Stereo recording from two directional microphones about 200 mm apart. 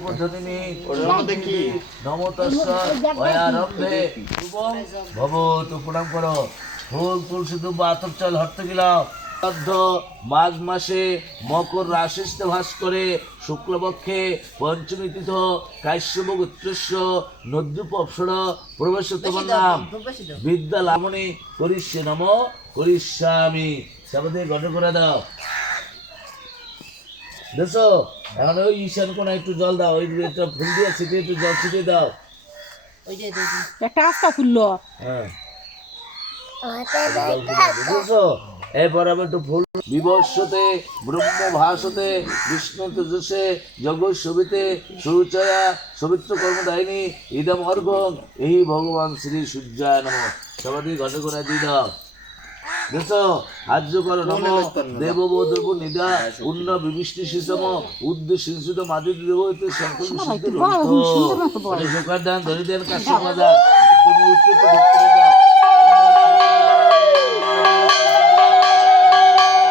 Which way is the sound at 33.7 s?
30° left (ahead or behind).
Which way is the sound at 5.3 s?
5° left (ahead or behind).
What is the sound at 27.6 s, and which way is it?
Speech, 65° right (ahead or behind).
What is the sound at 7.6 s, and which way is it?
Speech, centre (ahead or behind).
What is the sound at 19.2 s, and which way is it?
A man's voice, 20° left (ahead or behind).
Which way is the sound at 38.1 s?
45° right (ahead or behind).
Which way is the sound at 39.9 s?
20° left (ahead or behind).